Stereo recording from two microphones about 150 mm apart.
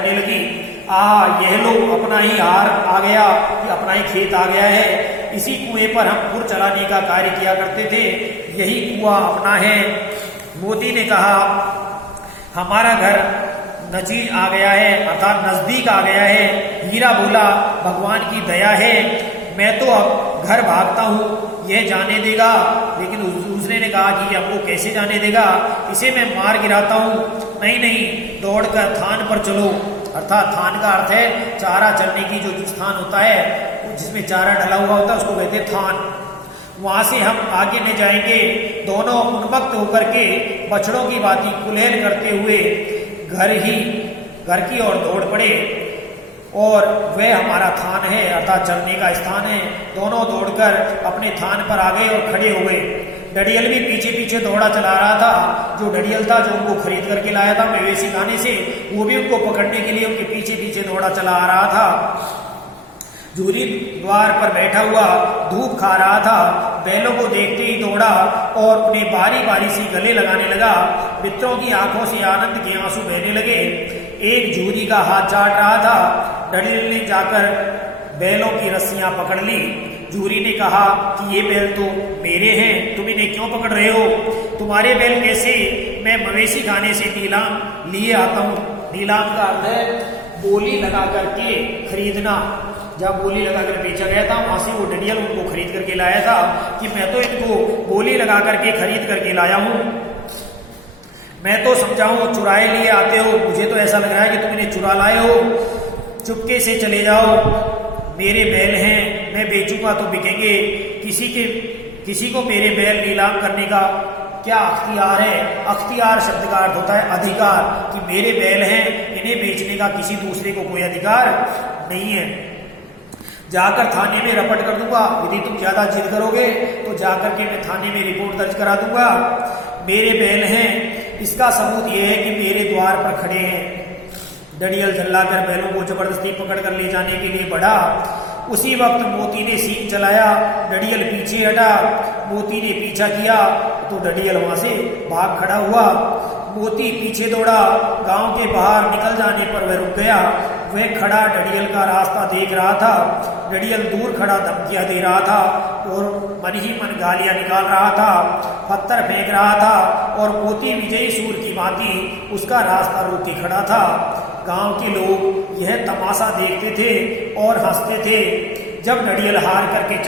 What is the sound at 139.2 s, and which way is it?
Mantra, 25° right (ahead or behind).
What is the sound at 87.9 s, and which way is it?
A man's voice, 20° right (ahead or behind).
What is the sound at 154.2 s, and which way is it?
Mantra, 20° right (ahead or behind).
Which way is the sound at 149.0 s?
20° right (ahead or behind).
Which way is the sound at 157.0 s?
20° right (ahead or behind).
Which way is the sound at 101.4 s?
20° right (ahead or behind).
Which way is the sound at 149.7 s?
25° right (ahead or behind).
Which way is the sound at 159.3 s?
20° right (ahead or behind).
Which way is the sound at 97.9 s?
15° right (ahead or behind).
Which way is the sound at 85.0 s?
20° right (ahead or behind).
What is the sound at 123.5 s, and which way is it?
A man's voice, 20° right (ahead or behind).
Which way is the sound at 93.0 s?
30° right (ahead or behind).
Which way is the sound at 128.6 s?
20° right (ahead or behind).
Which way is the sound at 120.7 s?
20° right (ahead or behind).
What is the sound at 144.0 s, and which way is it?
Mantra, 25° right (ahead or behind).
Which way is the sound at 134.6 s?
20° right (ahead or behind).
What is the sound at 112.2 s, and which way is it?
A man's voice, 15° right (ahead or behind).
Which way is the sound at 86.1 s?
20° right (ahead or behind).